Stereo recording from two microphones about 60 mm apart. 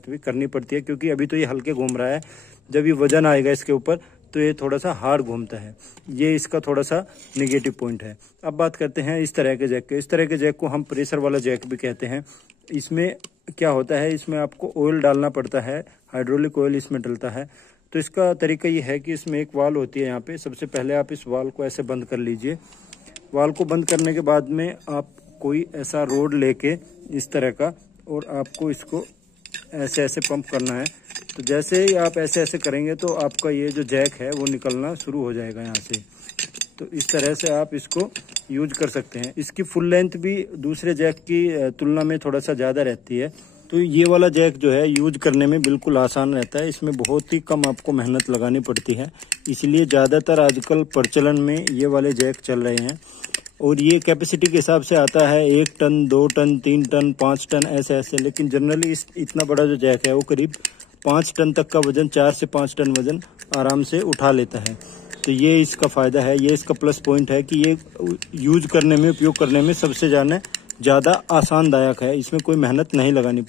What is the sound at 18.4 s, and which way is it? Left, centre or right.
A man's voice, left.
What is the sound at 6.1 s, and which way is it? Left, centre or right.
Speech, left.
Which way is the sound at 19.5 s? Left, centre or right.
Centre.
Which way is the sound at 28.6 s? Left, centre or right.
Left.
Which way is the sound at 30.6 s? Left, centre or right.
Centre.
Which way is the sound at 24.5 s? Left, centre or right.
Left.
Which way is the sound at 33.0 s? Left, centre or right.
Left.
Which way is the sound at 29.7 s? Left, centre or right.
Left.